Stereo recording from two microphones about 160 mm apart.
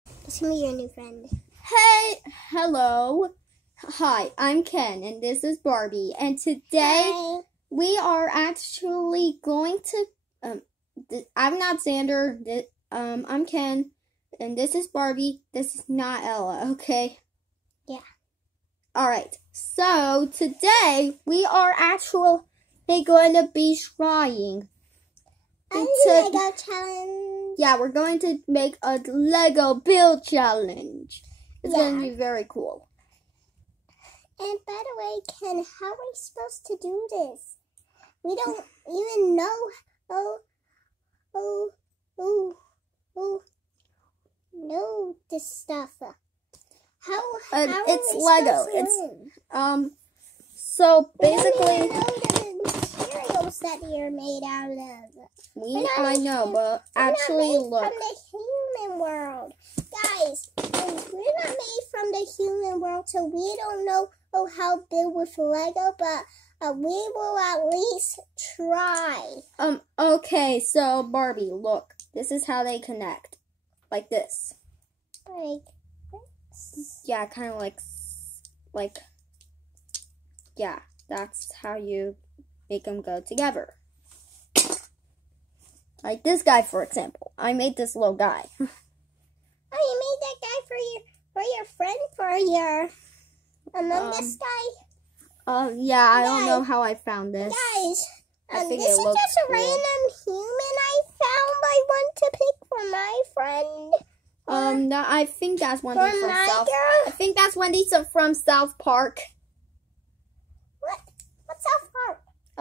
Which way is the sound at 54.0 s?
10° left (ahead or behind).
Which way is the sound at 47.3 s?
15° left (ahead or behind).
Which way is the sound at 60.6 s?
10° right (ahead or behind).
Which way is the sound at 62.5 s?
10° left (ahead or behind).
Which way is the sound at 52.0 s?
Centre (ahead or behind).